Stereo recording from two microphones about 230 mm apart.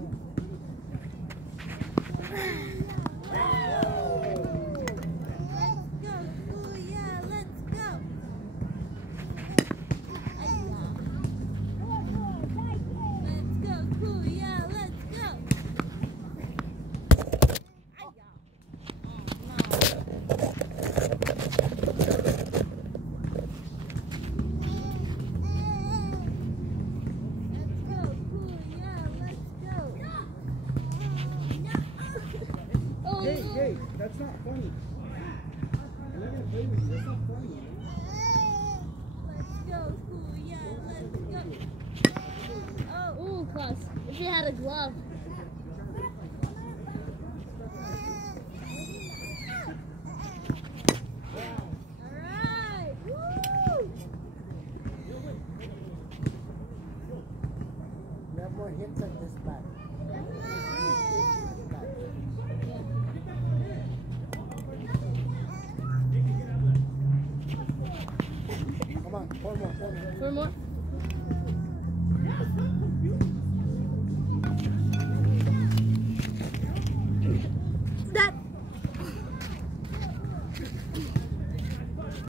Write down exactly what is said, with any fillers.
Hey, hey, that's not funny. I'm not gonna play with you. That's not funny. Let's go, cool. Yeah, let's go. Oh, ooh, close. If you had a glove. All right. Woo! We have more hits like this back. Come on, four more, four more. Four more? That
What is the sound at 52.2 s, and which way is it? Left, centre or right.
Cat, right.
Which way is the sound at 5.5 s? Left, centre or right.
Right.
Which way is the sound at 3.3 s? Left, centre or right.
Left.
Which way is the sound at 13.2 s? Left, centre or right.
Right.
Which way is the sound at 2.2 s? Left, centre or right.
Centre.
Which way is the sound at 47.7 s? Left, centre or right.
Right.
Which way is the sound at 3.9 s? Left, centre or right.
Left.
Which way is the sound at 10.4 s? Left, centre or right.
Right.